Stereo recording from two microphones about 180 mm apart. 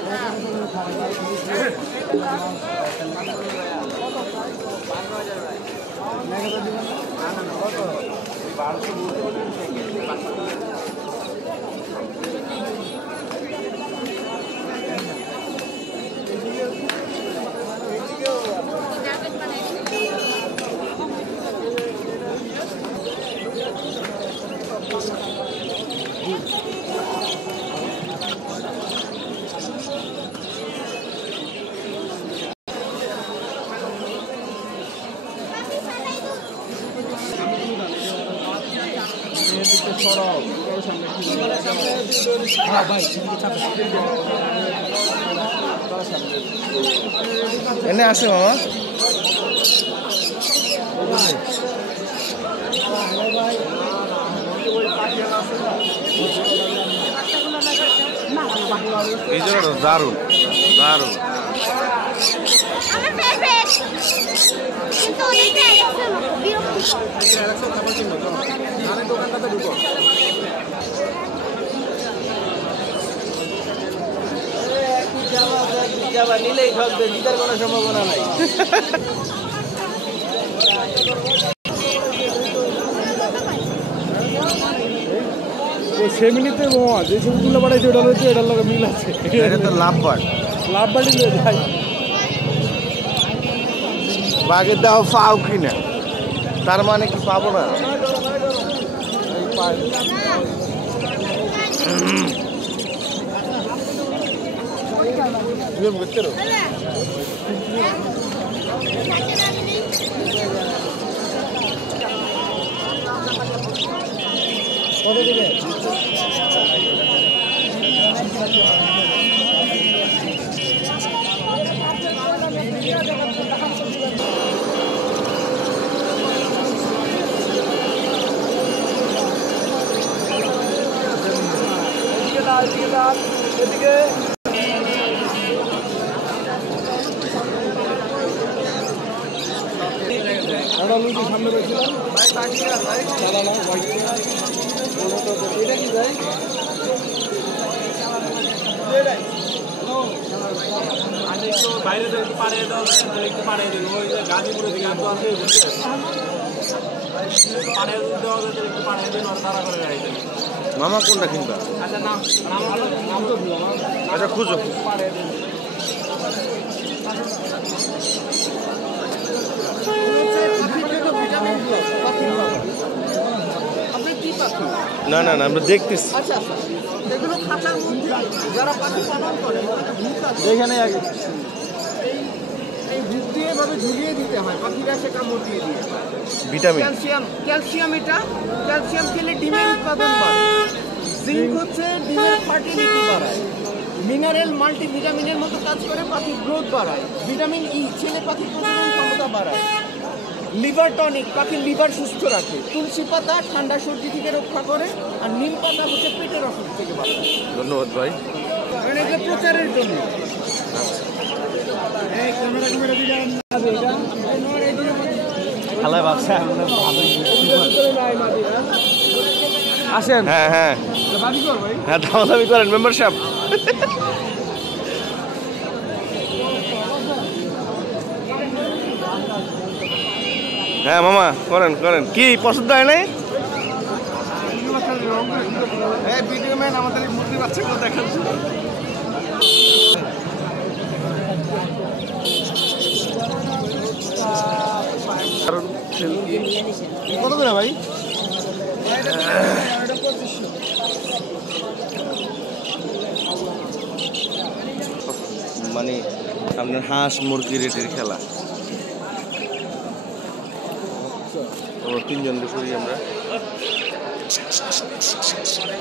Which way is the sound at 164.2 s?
25° left (ahead or behind).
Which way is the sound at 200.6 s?
40° left (ahead or behind).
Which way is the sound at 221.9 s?
Centre (ahead or behind).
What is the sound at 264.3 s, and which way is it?
Speech, 5° right (ahead or behind).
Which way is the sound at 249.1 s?
Centre (ahead or behind).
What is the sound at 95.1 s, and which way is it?
Speech, 10° left (ahead or behind).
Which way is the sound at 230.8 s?
5° right (ahead or behind).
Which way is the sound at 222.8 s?
10° right (ahead or behind).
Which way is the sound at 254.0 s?
40° right (ahead or behind).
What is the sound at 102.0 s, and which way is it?
Speech, centre (ahead or behind).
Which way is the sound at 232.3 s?
15° left (ahead or behind).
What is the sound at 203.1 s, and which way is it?
A man's voice, 35° left (ahead or behind).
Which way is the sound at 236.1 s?
15° left (ahead or behind).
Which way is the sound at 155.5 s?
45° right (ahead or behind).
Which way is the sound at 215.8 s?
Centre (ahead or behind).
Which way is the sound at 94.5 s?
30° left (ahead or behind).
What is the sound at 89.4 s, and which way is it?
Speech, 15° left (ahead or behind).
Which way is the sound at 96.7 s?
5° left (ahead or behind).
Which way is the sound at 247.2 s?
15° left (ahead or behind).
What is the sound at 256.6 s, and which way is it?
A man's voice, 40° left (ahead or behind).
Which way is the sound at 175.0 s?
45° left (ahead or behind).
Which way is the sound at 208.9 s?
70° left (ahead or behind).